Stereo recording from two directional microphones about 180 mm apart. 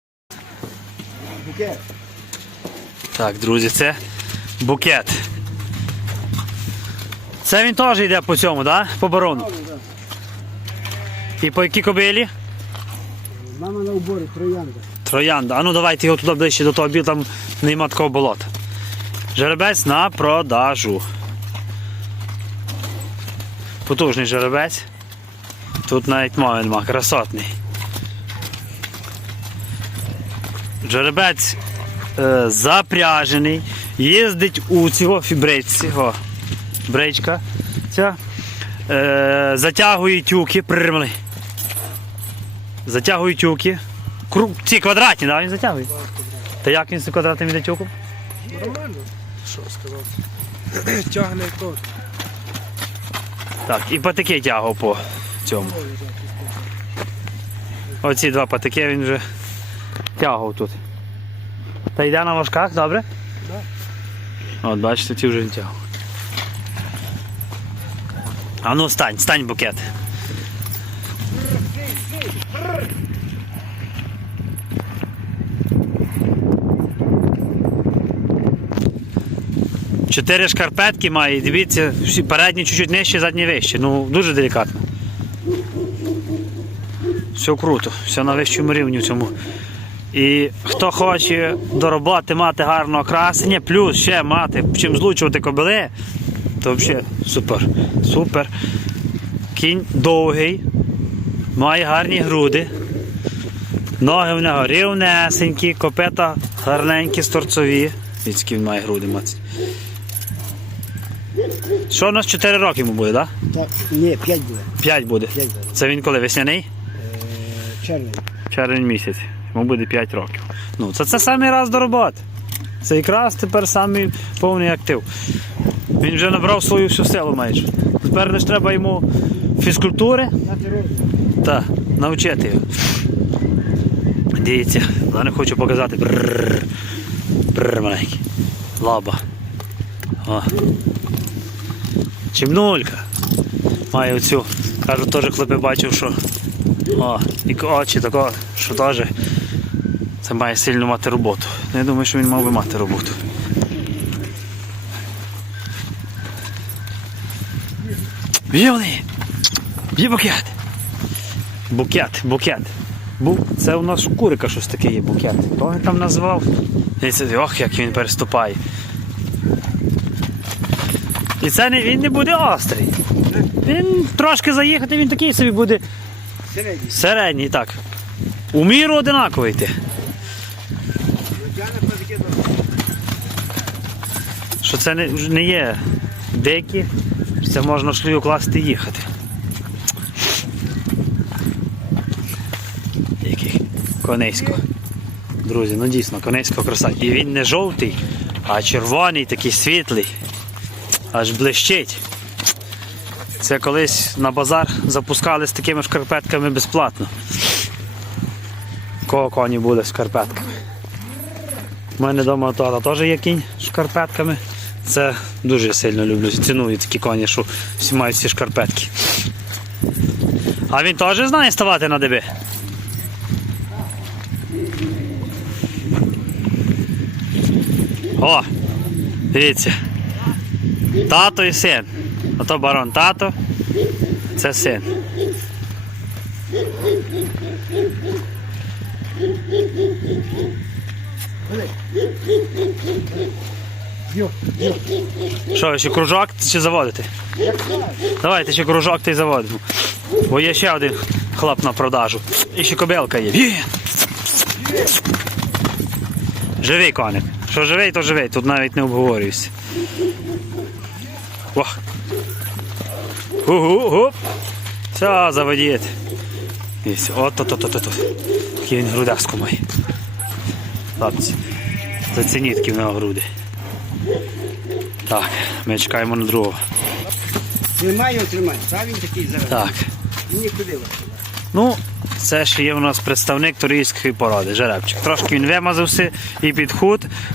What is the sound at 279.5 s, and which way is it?
Speech, 5° right (ahead or behind).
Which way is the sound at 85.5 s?
40° left (ahead or behind).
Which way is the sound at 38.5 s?
10° right (ahead or behind).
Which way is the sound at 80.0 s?
5° right (ahead or behind).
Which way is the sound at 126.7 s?
15° left (ahead or behind).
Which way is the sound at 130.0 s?
20° left (ahead or behind).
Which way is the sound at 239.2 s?
90° right.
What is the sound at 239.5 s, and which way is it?
Hoot, 90° right.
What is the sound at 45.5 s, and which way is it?
Speech, 20° right (ahead or behind).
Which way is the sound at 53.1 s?
Centre (ahead or behind).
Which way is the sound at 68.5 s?
10° right (ahead or behind).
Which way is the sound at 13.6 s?
10° left (ahead or behind).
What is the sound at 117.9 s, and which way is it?
Speech, 50° left (ahead or behind).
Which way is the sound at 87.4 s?
Centre (ahead or behind).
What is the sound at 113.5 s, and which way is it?
Speech, 50° left (ahead or behind).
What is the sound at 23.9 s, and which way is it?
Speech, 5° right (ahead or behind).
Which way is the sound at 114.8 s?
15° left (ahead or behind).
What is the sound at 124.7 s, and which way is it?
Speech, centre (ahead or behind).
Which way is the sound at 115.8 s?
Centre (ahead or behind).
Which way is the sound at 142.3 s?
15° right (ahead or behind).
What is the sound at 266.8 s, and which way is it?
Speech, 10° left (ahead or behind).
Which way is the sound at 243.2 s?
75° right (ahead or behind).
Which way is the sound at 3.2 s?
5° left (ahead or behind).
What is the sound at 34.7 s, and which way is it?
Speech, 5° left (ahead or behind).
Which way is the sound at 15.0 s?
5° left (ahead or behind).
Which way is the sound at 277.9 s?
65° right (ahead or behind).